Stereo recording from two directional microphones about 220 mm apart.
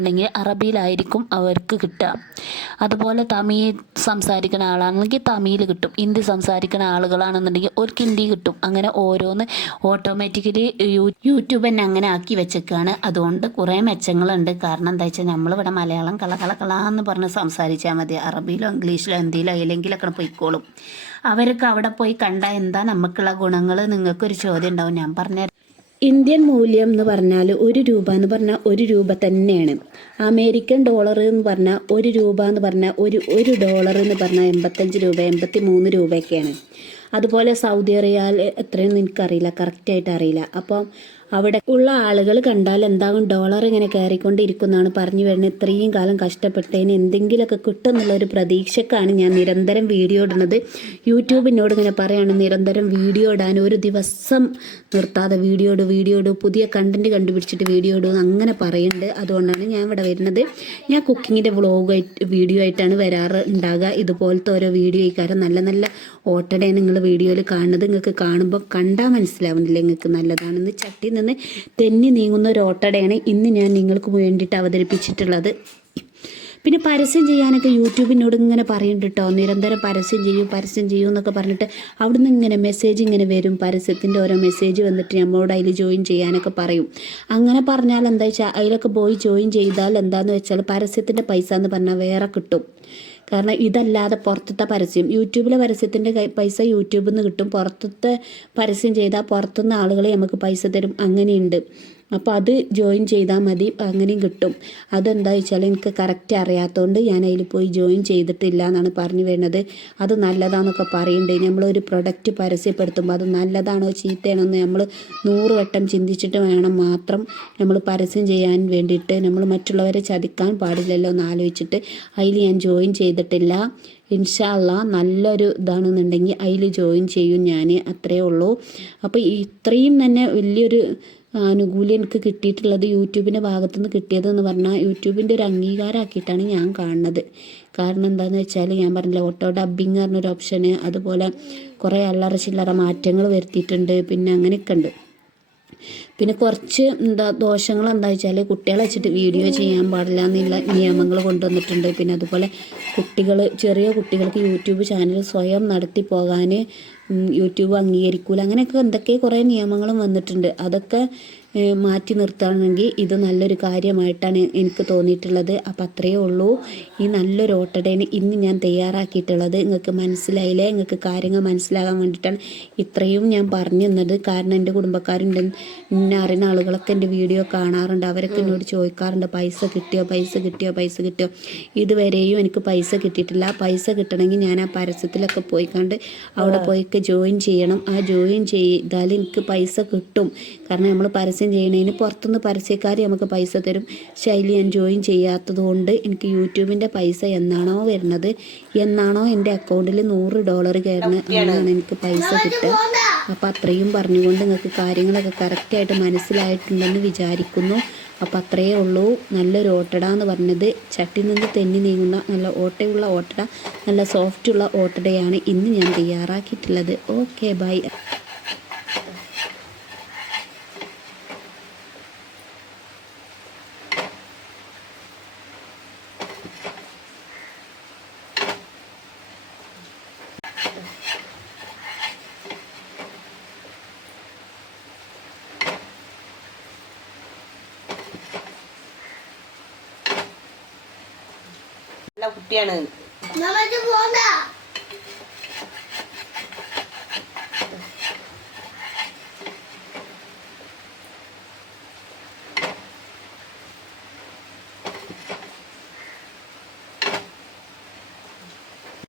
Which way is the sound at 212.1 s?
30° right (ahead or behind).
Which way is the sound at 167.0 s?
30° right (ahead or behind).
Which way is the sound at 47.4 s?
30° right (ahead or behind).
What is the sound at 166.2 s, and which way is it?
Speech, 45° right (ahead or behind).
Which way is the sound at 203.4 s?
35° right (ahead or behind).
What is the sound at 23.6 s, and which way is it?
A woman's voice, 35° right (ahead or behind).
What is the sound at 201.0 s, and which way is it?
Speech, 15° right (ahead or behind).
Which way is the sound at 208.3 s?
30° right (ahead or behind).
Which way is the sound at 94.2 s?
25° right (ahead or behind).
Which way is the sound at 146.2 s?
25° right (ahead or behind).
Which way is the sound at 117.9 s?
25° right (ahead or behind).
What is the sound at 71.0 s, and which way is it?
Speech, 35° right (ahead or behind).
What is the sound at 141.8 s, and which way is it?
Speech, 30° right (ahead or behind).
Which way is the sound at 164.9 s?
30° right (ahead or behind).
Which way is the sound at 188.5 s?
25° right (ahead or behind).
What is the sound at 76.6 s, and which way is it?
A woman's voice, 30° right (ahead or behind).